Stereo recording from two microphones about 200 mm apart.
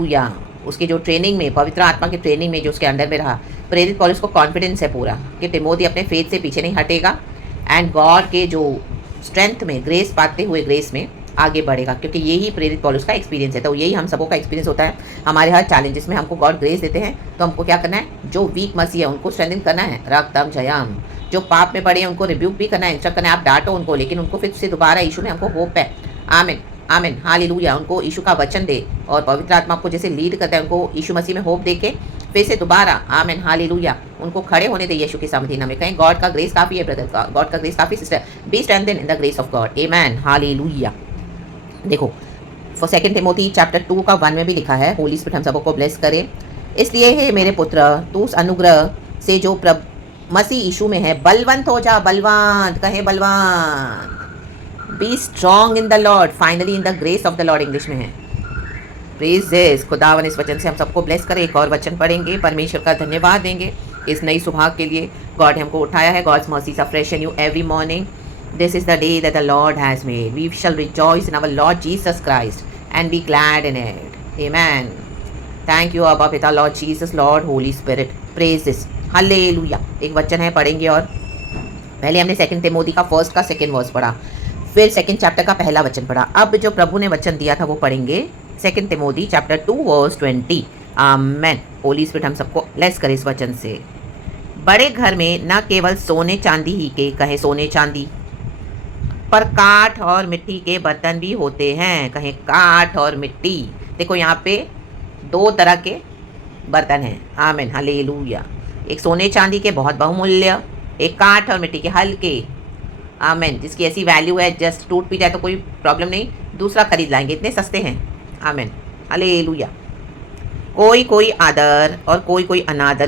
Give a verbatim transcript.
या उसकी जो ट्रेनिंग में, पवित्र आत्मा की ट्रेनिंग में जो उसके अंडर में रहा, प्रेरित पौलुस को कॉन्फिडेंस है पूरा कि तिमोथी अपने फेथ से पीछे नहीं हटेगा एंड गॉड के जो स्ट्रेंथ में, ग्रेस पाते हुए ग्रेस में आगे बढ़ेगा, क्योंकि यही प्रेरित पौलुस का एक्सपीरियंस है। तो यही हम सबों का एक्सपीरियंस होता है। हमारे हर चैलेंजेस में हमको गॉड ग्रेस देते हैं, तो हमको क्या करना है, जो वीक मसीह है उनको स्ट्रेंथन करना है, रक्तम जयम। जो पाप में पड़े हैं उनको रिब्यूक भी करना है, इंस्ट्रक्ट करना है, आप डांटो उनको, लेकिन उनको फिर से दोबारा यीशु में हमको होप है। आमीन आमीन हालेलुया। उनको यीशु का वचन दे और पवित्र आत्मा आपको जैसे लीड करता है, उनको यीशु मसीह में होप दे के फिर से दोबारा आमीन हालेलुया उनको खड़े होने दे यीशु के सामने में। कहें गॉड का ग्रेस काफ़ी है ब्रदर, का गॉड का ग्रेस काफ़ी sister, be strengthen in the grace of God. आमीन हालेलुया। देखो for second Timothy chapter two का वन में भी लिखा है, होली स्पिरिट हम सबको को ब्लेस करे। इसलिए हे मेरे पुत्र, तू उस अनुग्रह से जो प्रभ मसीह यीशु में है बलवंत हो जा। बलवंत, कहे Balwant. Be strong in the Lord, finally in the grace of the Lord English में है। Praise this. खुदावन इस वचन से हम सबको ब्लेस करें। एक और वचन पढ़ेंगे, परमेश्वर का धन्यवाद देंगे इस नई सुबह के लिए। गॉड हमको उठाया है, God's mercies are fresh in you every morning. This is the day that the Lord has made. We shall rejoice in our Lord Jesus Christ and be glad in it. Amen. Thank you, Abba Pita, Lord Jesus, Lord, Holy Spirit. Praise this. Hallelujah. एक वचन है, पढ़ेंगे। और पहले हमने second Timothy का first का second verse पढ़ा, फिर सेकंड चैप्टर का पहला वचन पढ़ा। अब जो प्रभु ने वचन दिया था वो पढ़ेंगे, second Timothy chapter two verse twenty. आमेन। होली स्पिरिट हम सबको ब्लेस करे इस वचन से। बड़े घर में न केवल सोने चांदी ही के, कहे सोने चांदी, पर काठ और मिट्टी के बर्तन भी होते हैं। कहें काठ और मिट्टी। देखो यहाँ पे दो तरह के बर्तन हैं। आमीन हालेलुया। एक सोने चांदी के बहुत बहुमूल्य, एक काठ और मिट्टी के हल्के। आमीन, जिसकी ऐसी वैल्यू है जस्ट टूट भी जाए तो कोई प्रॉब्लम नहीं, दूसरा खरीद लाएंगे, इतने सस्ते हैं। आमीन हालेलुया। कोई कोई आदर और कोई कोई अनादर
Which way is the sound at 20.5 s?
10° right (ahead or behind).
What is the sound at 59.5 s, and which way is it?
A woman's voice, 15° right (ahead or behind).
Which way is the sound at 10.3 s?
10° right (ahead or behind).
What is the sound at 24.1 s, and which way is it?
A woman's voice, 10° right (ahead or behind).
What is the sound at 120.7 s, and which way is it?
A woman's voice, 10° right (ahead or behind).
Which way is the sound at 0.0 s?
10° right (ahead or behind).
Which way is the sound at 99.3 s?
10° right (ahead or behind).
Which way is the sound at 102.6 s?
10° right (ahead or behind).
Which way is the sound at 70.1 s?
10° right (ahead or behind).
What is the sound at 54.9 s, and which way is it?
A woman's voice, 10° right (ahead or behind).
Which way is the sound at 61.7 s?
15° right (ahead or behind).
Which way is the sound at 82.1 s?
10° right (ahead or behind).